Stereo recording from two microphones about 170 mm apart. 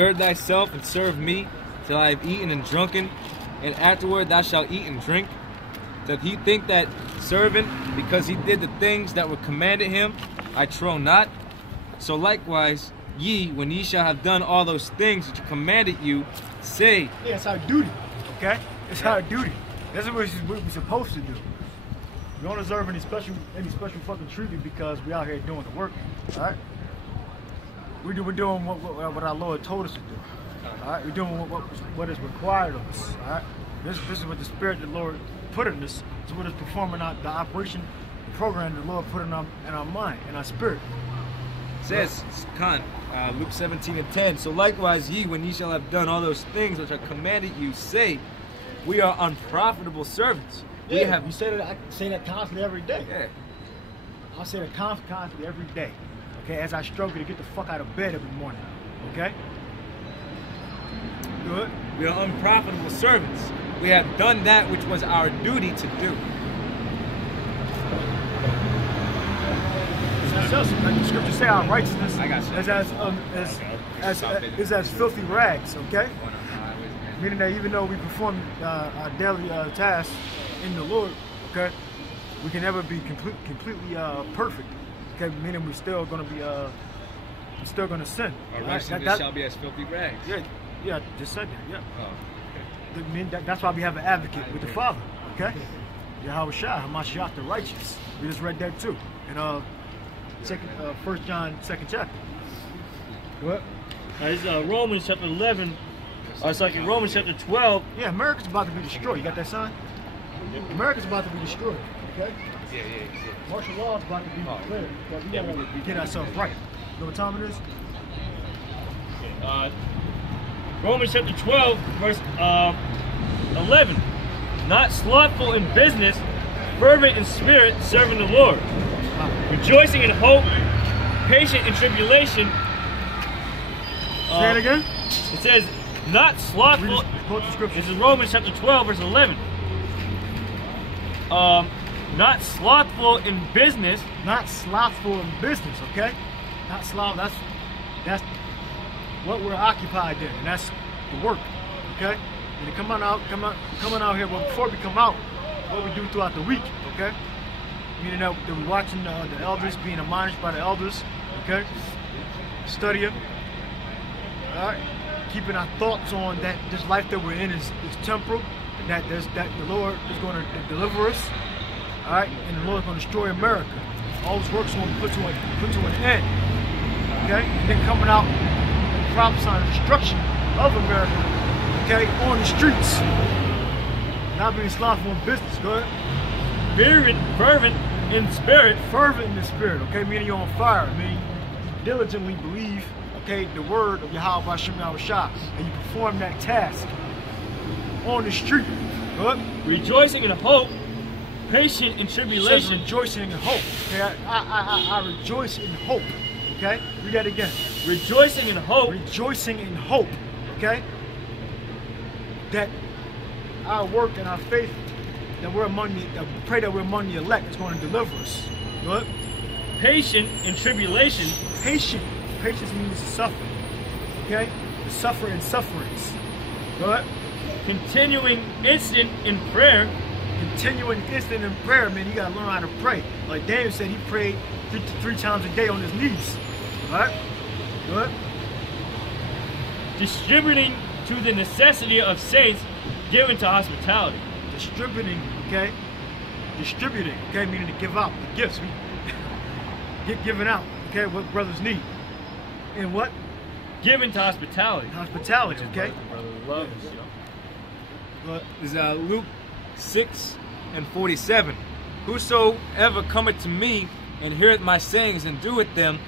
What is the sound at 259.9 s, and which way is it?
Speech, 35° left (ahead or behind).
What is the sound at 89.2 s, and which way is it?
Speech, 75° left (ahead or behind).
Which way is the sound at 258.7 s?
60° left (ahead or behind).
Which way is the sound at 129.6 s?
50° left (ahead or behind).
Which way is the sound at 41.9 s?
85° left.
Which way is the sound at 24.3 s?
5° left (ahead or behind).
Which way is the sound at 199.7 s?
30° left (ahead or behind).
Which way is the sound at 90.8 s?
10° left (ahead or behind).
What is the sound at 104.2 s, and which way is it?
Speech, 50° left (ahead or behind).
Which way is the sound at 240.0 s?
30° left (ahead or behind).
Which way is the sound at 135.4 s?
35° left (ahead or behind).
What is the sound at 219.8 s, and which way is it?
Speech, 30° left (ahead or behind).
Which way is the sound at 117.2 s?
20° left (ahead or behind).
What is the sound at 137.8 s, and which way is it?
Speech, 30° left (ahead or behind).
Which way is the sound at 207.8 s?
25° left (ahead or behind).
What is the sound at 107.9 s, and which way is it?
Speech, 10° right (ahead or behind).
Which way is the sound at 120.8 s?
50° left (ahead or behind).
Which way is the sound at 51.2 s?
30° right (ahead or behind).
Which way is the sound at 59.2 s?
5° left (ahead or behind).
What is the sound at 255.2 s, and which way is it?
Speech, 5° left (ahead or behind).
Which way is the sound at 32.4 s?
10° left (ahead or behind).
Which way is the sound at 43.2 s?
45° left (ahead or behind).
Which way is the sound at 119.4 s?
40° left (ahead or behind).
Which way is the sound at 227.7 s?
25° left (ahead or behind).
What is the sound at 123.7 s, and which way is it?
Speech, 30° left (ahead or behind).